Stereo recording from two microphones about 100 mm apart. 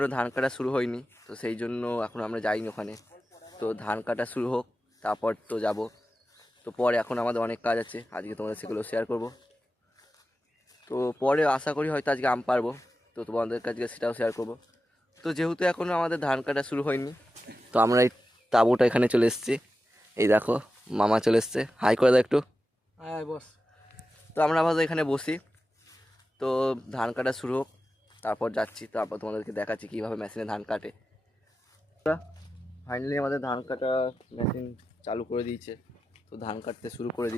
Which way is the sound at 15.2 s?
5° left (ahead or behind).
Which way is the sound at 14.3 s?
30° left (ahead or behind).